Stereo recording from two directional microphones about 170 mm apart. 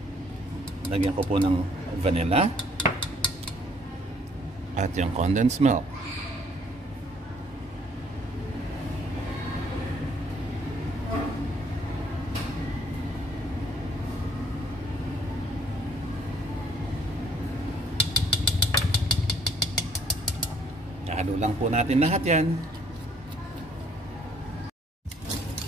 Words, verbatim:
Lagyan ko po ng vanilla at yung condensed milk. Halo lang po natin lahat yan.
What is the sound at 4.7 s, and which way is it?
Speech, 45° right (ahead or behind).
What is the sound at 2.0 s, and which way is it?
A man's voice, 35° right (ahead or behind).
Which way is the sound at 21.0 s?
45° right (ahead or behind).